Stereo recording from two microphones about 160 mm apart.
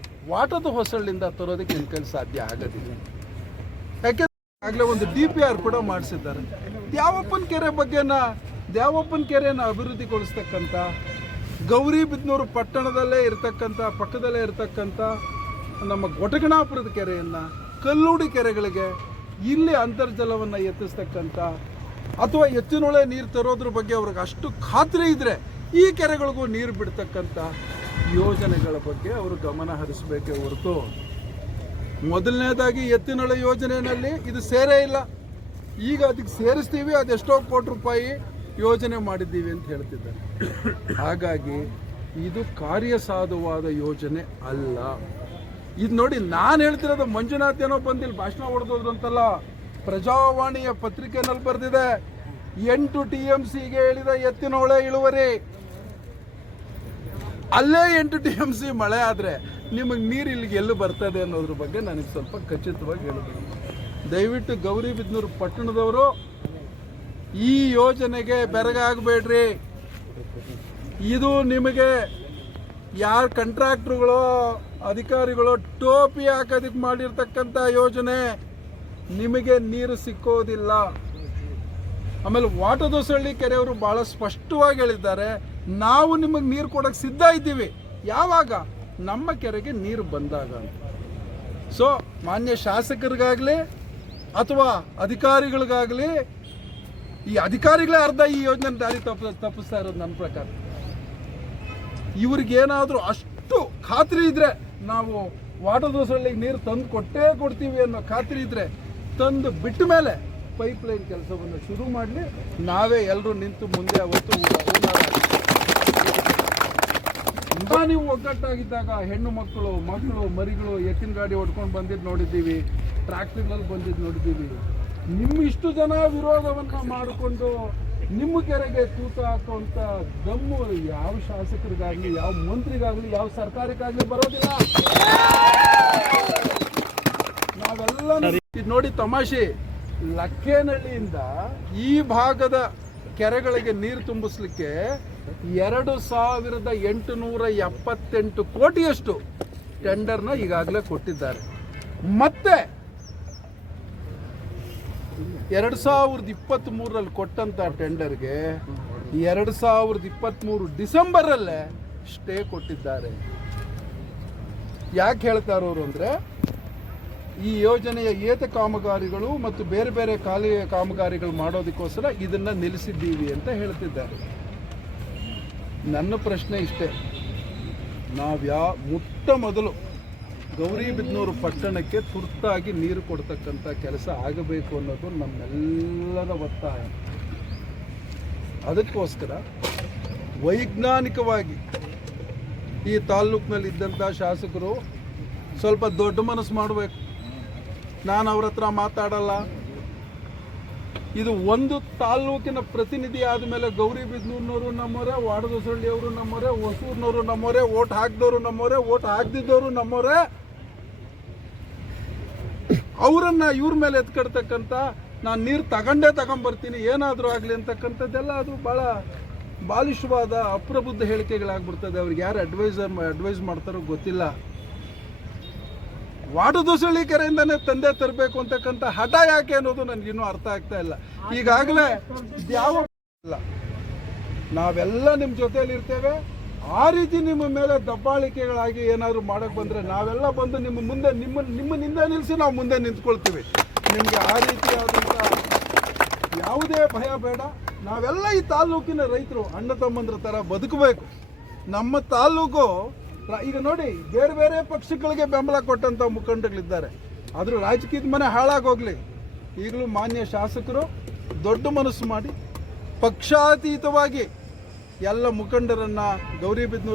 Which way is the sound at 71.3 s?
5° left (ahead or behind).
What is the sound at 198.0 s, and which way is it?
Speech, centre (ahead or behind).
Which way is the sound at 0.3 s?
Centre (ahead or behind).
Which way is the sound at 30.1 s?
Centre (ahead or behind).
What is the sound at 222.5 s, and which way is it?
A man's voice, centre (ahead or behind).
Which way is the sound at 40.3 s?
35° left (ahead or behind).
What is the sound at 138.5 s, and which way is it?
Speech, centre (ahead or behind).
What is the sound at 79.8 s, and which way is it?
Speech, 10° left (ahead or behind).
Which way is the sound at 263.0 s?
5° left (ahead or behind).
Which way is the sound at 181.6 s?
10° left (ahead or behind).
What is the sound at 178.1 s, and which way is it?
Speech, centre (ahead or behind).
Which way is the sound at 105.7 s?
10° left (ahead or behind).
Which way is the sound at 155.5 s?
Centre (ahead or behind).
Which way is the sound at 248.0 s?
Centre (ahead or behind).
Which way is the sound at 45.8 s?
Centre (ahead or behind).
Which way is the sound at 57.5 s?
5° left (ahead or behind).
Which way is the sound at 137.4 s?
10° left (ahead or behind).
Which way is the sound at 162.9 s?
Centre (ahead or behind).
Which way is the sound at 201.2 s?
10° left (ahead or behind).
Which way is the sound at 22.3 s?
5° right (ahead or behind).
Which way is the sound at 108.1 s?
5° left (ahead or behind).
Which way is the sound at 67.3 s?
5° left (ahead or behind).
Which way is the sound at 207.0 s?
5° left (ahead or behind).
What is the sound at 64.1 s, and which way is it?
Speech, centre (ahead or behind).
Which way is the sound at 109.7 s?
10° right (ahead or behind).